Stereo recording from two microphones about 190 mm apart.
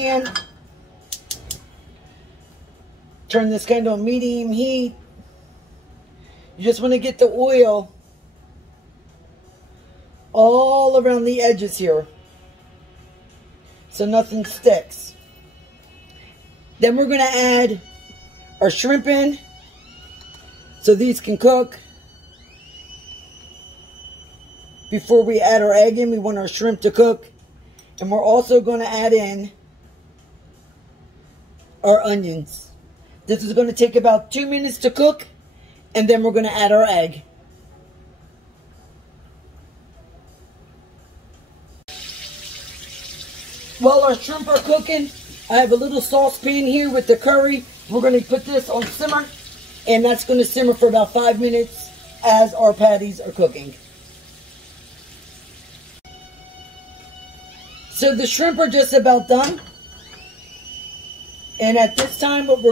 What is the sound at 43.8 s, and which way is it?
Speech, 25° right (ahead or behind).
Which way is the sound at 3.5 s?
30° right (ahead or behind).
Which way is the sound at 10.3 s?
30° right (ahead or behind).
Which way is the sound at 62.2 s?
30° right (ahead or behind).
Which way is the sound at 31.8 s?
35° right (ahead or behind).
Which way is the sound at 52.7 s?
30° right (ahead or behind).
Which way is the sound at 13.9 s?
35° right (ahead or behind).